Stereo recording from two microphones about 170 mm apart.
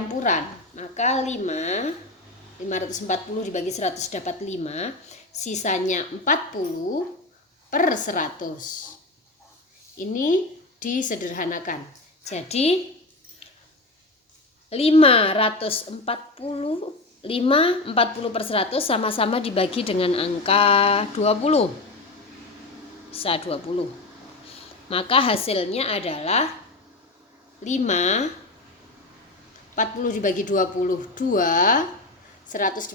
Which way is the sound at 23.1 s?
35° left (ahead or behind).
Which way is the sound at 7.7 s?
50° left (ahead or behind).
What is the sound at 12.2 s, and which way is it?
A woman's voice, 40° left (ahead or behind).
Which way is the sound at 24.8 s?
35° left (ahead or behind).